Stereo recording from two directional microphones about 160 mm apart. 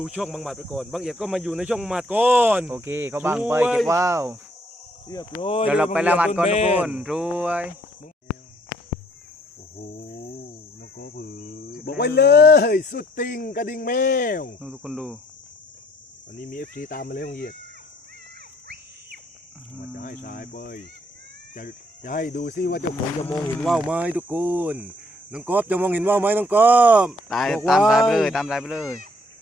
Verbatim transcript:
ดูช่องบางหมัดไปก่อนบางเอียดก็มาอยู่ในช่องหมัดก่อนโอเคเขาบางไปเก็บว้าวเรียบร้อยเดี๋ยวเราไปละหมัดก่อนทุกคนรวยโอ้โหน้องโก้ผือบอกไว้เลยสุดติงกระดิ่งแมวทุกคนดูวันนี้มีเอฟซีตามมาเลยบางเอียดมันจะให้สายไปจะจะให้ดูซิว่าเจ้าของจะมองเห็นว่าวไหมทุกคนน้องก๊อฟจะมองเห็นว่าวไหมน้องก๊อฟตายตามสายไปเลยตามสายไปเลย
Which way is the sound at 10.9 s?
70° left (ahead or behind).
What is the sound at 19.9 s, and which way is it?
Speech, 60° left (ahead or behind).